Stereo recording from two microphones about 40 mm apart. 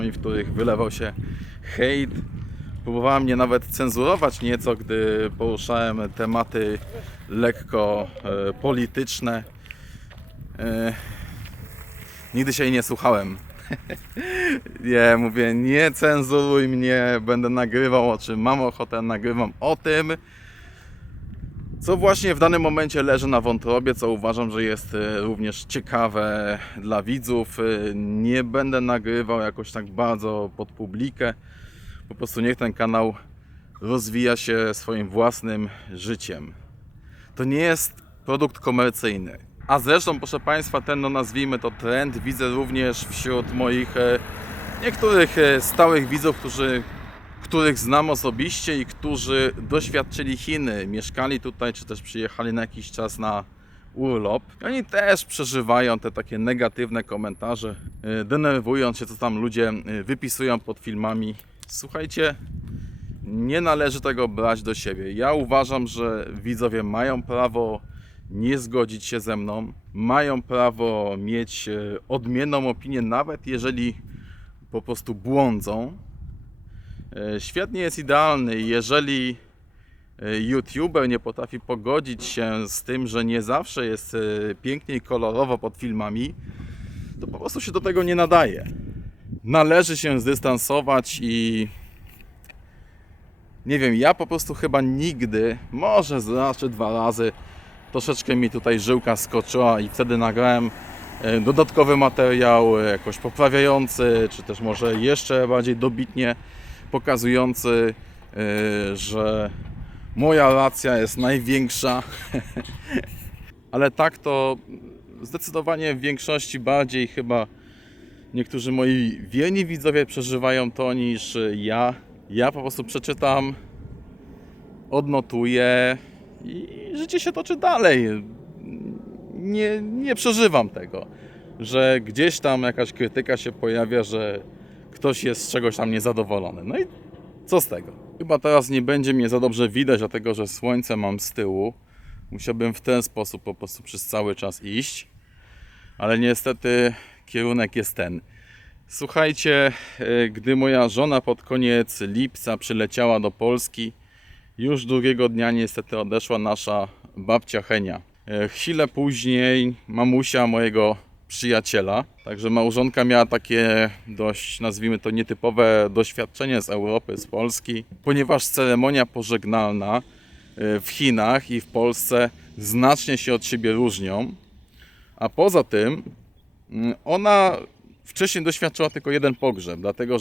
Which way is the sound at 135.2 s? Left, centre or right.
Centre.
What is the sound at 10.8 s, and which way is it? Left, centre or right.
Speech, centre.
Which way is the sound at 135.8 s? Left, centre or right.
Centre.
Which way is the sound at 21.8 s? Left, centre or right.
Centre.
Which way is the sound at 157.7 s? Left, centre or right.
Centre.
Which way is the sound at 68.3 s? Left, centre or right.
Centre.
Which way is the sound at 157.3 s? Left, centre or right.
Centre.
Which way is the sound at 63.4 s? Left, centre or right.
Centre.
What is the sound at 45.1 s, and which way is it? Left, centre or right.
Speech, centre.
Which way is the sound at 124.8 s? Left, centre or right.
Centre.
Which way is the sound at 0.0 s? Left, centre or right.
Centre.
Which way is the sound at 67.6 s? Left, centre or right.
Centre.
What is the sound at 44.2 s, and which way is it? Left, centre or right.
Vehicle, left.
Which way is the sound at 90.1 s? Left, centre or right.
Centre.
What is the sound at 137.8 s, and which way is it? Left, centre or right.
Speech, centre.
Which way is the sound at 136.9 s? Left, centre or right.
Left.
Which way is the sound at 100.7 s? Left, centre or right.
Left.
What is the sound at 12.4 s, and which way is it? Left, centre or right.
Speech, centre.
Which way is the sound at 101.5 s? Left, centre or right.
Centre.